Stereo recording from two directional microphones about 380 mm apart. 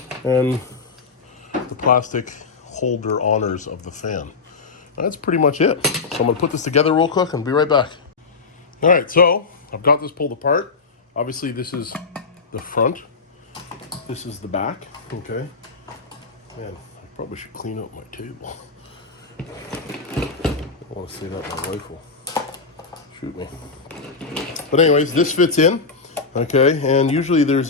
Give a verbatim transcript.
and the plastic holder honors of the fan. That's pretty much it. So I'm gonna put this together real quick and be right back. All right, so I've got this pulled apart. Obviously this is the front. This is the back, okay? Man, I probably should clean up my table. I want to say that my wife will shoot me. But anyways, this fits in, okay? And usually there's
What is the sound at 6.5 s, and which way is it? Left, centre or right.
Speech, centre.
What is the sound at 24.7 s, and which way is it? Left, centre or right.
Speech, centre.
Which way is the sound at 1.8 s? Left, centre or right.
Centre.